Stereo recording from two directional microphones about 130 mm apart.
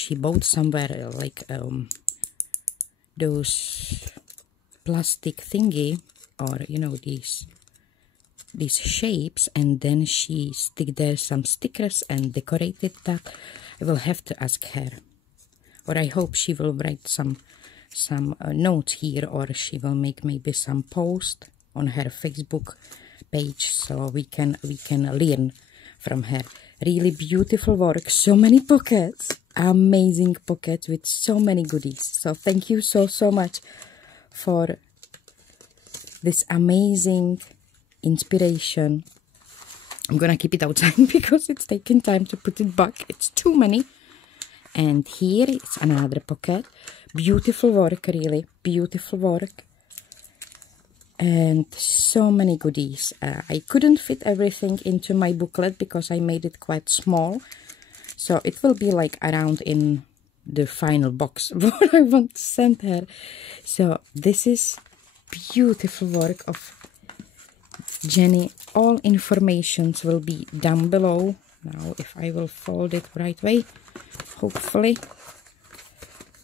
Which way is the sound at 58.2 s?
30° left (ahead or behind).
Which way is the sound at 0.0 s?
45° left (ahead or behind).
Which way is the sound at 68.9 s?
90° left.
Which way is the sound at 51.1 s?
30° left (ahead or behind).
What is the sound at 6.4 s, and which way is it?
Speech, 35° left (ahead or behind).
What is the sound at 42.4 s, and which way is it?
Speech, 60° left (ahead or behind).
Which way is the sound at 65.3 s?
90° left.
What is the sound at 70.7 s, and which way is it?
Speech, 55° left (ahead or behind).